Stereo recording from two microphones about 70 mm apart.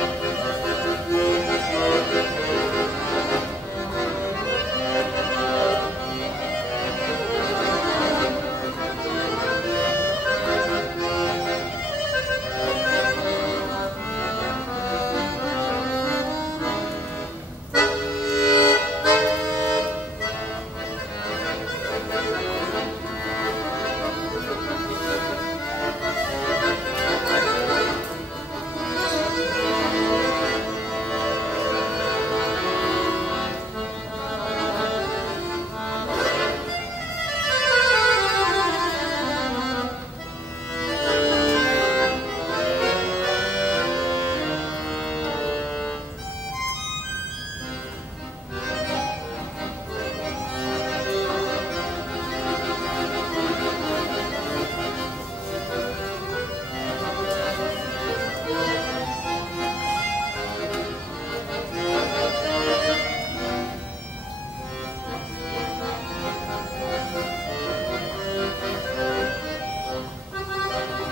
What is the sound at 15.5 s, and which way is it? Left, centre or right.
Music, left.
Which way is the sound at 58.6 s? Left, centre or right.
Centre.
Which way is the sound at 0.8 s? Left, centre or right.
Left.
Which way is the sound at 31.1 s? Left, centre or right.
Centre.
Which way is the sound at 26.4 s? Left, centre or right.
Left.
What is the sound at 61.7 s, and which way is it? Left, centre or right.
Accordion, centre.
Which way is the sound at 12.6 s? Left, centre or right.
Left.